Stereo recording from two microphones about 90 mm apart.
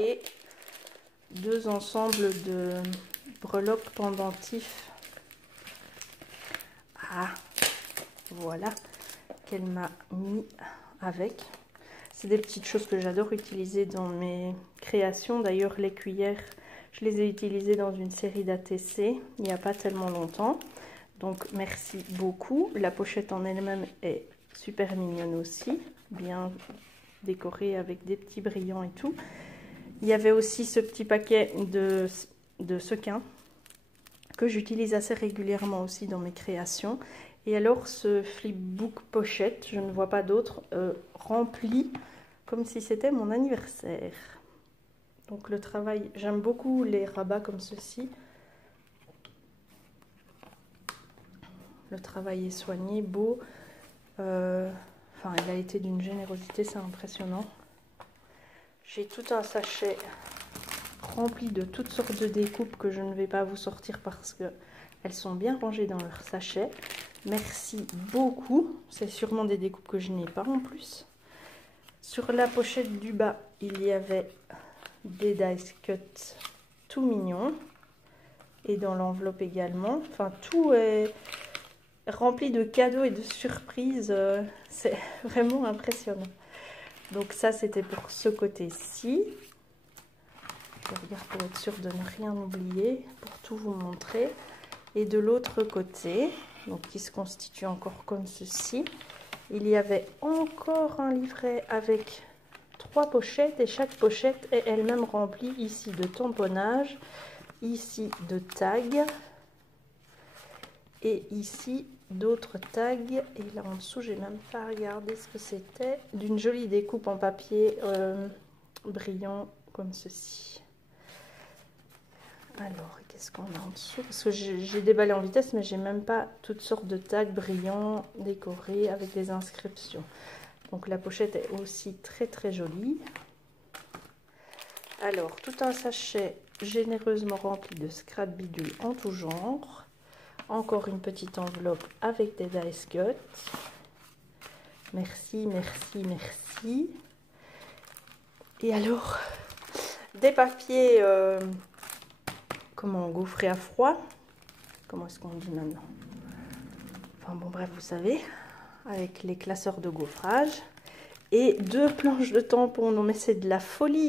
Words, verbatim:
Et deux ensembles de breloques pendentifs. Ah, voilà, qu'elle m'a mis avec. C'est des petites choses que j'adore utiliser dans mes créations. D'ailleurs, les cuillères, je les ai utilisées dans une série d'A T C il n'y a pas tellement longtemps. Donc, merci beaucoup. La pochette en elle-même est super mignonne aussi, bien décorée avec des petits brillants et tout. Il y avait aussi ce petit paquet de, de sequins que j'utilise assez régulièrement aussi dans mes créations. Et alors ce flipbook pochette, je ne vois pas d'autre, euh, rempli comme si c'était mon anniversaire. Donc le travail, j'aime beaucoup les rabats comme ceci. Le travail est soigné, beau. Euh, enfin, il a été d'une générosité, c'est impressionnant. J'ai tout un sachet rempli de toutes sortes de découpes que je ne vais pas vous sortir parce qu'elles sont bien rangées dans leur sachet. Merci beaucoup. C'est sûrement des découpes que je n'ai pas en plus. Sur la pochette du bas, il y avait des dice cuts tout mignons. Et dans l'enveloppe également. Enfin, tout est rempli de cadeaux et de surprises. C'est vraiment impressionnant. Donc ça, c'était pour ce côté-ci. Je regarde pour être sûre de ne rien oublier, pour tout vous montrer. Et de l'autre côté, donc qui se constitue encore comme ceci, il y avait encore un livret avec trois pochettes. Et chaque pochette est elle-même remplie ici de tamponnage, ici de tags, et ici d'autres tags. Et là en dessous, j'ai même pas regardé ce que c'était, d'une jolie découpe en papier euh, brillant comme ceci. Alors, qu'est-ce qu'on a en dessous? Parce que j'ai déballé en vitesse, mais j'ai même pas toutes sortes de tags brillants décorés avec des inscriptions. Donc la pochette est aussi très très jolie. Alors, tout un sachet généreusement rempli de scrap bidule en tout genre. Encore une petite enveloppe avec des dice cuts. Merci, merci, merci. Et alors, des papiers, euh, comment, gaufrés à froid. Comment est-ce qu'on dit maintenant? Enfin bon, bref, vous savez, avec les classeurs de gaufrage. Et deux planches de tampons. Non mais c'est de la folie.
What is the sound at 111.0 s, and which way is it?
Speech, 5° left (ahead or behind).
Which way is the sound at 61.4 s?
10° left (ahead or behind).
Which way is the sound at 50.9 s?
20° left (ahead or behind).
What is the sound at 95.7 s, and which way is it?
Speech, centre (ahead or behind).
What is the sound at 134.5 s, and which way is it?
Crumpling, centre (ahead or behind).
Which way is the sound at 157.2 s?
5° left (ahead or behind).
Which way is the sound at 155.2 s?
10° left (ahead or behind).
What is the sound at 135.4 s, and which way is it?
A woman's voice, 5° left (ahead or behind).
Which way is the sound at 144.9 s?
10° left (ahead or behind).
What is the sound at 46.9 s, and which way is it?
Speech, 5° left (ahead or behind).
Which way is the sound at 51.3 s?
5° left (ahead or behind).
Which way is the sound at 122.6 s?
Centre (ahead or behind).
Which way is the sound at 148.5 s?
5° right (ahead or behind).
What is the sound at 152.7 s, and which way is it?
Speech, 5° left (ahead or behind).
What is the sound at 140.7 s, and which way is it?
Speech, 5° left (ahead or behind).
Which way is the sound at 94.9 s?
5° right (ahead or behind).